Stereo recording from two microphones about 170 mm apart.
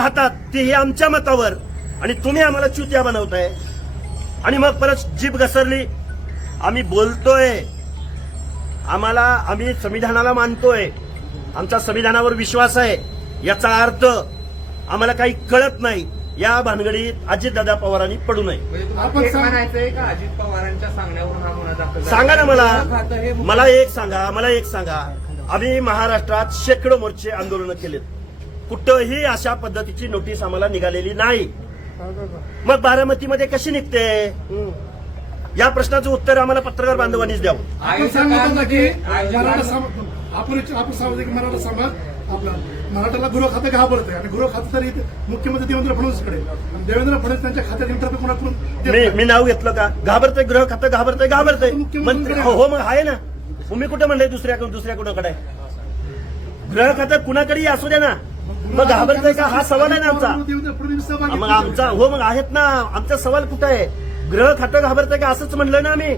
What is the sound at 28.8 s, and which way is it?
Speech, centre (ahead or behind).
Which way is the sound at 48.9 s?
Centre (ahead or behind).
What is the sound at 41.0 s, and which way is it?
A woman's voice, 70° right (ahead or behind).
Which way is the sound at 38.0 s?
65° right (ahead or behind).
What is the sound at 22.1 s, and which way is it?
A man's voice, centre (ahead or behind).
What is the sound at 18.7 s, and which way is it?
A man's voice, 65° right (ahead or behind).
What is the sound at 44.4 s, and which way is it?
A man's voice, 65° right (ahead or behind).